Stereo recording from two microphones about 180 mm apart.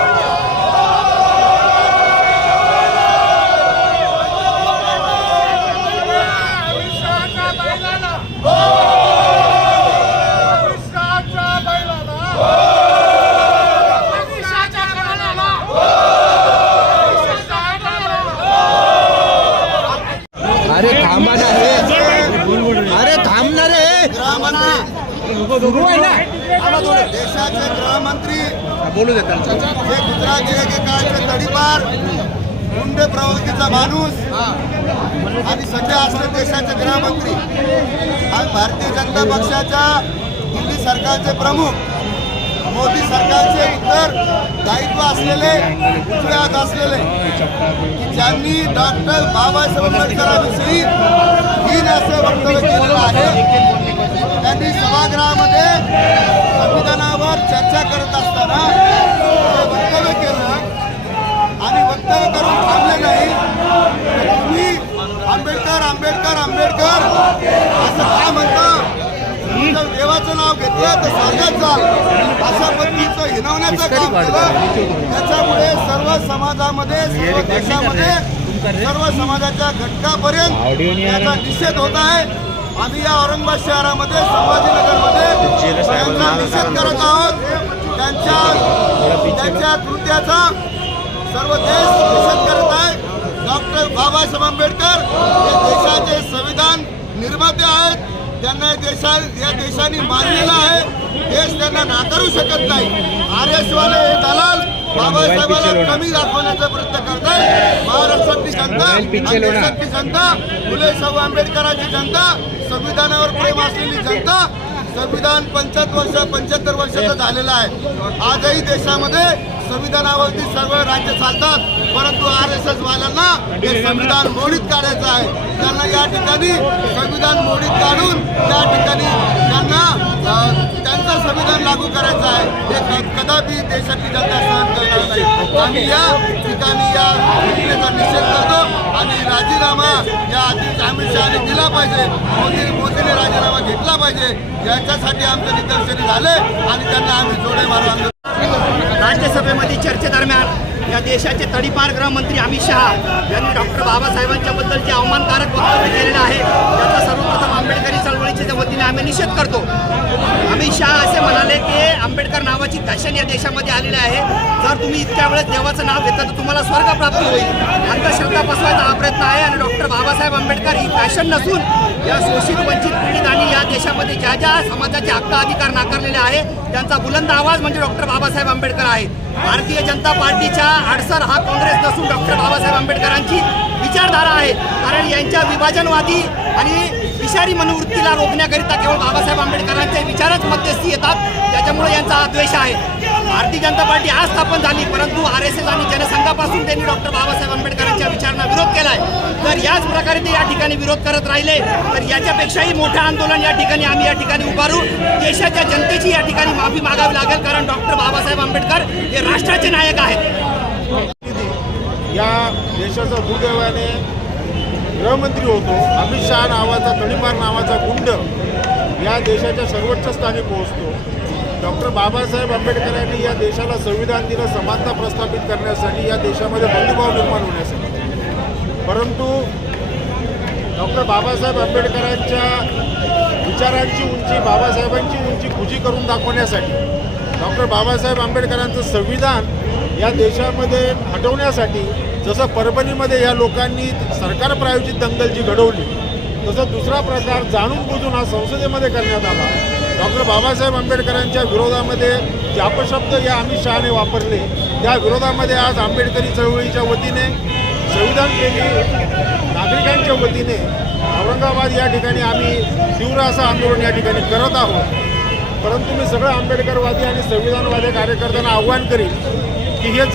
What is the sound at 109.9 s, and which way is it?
Speech, 10° right (ahead or behind).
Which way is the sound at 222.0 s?
Centre (ahead or behind).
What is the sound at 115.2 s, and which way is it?
Speech, 10° right (ahead or behind).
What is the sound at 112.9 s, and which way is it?
Speech, 10° right (ahead or behind).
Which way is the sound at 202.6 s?
Centre (ahead or behind).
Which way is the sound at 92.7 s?
10° right (ahead or behind).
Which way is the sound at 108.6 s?
10° right (ahead or behind).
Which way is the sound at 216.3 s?
5° left (ahead or behind).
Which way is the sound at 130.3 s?
10° right (ahead or behind).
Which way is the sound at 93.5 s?
10° right (ahead or behind).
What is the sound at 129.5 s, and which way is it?
Vehicle, 10° right (ahead or behind).